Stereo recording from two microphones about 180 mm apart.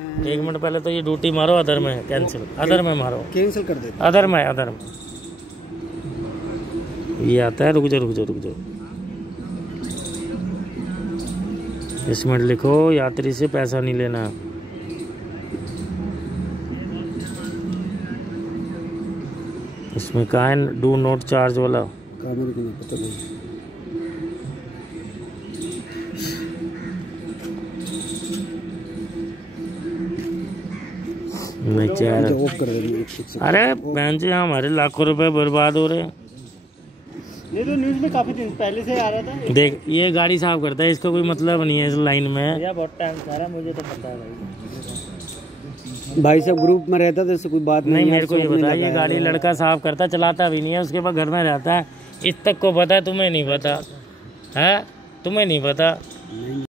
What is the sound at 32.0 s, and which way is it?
Speech, 15° left (ahead or behind).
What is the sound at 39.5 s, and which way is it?
A man's voice, 20° left (ahead or behind).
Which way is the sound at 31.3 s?
15° left (ahead or behind).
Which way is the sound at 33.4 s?
15° left (ahead or behind).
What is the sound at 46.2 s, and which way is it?
Speech, 40° left (ahead or behind).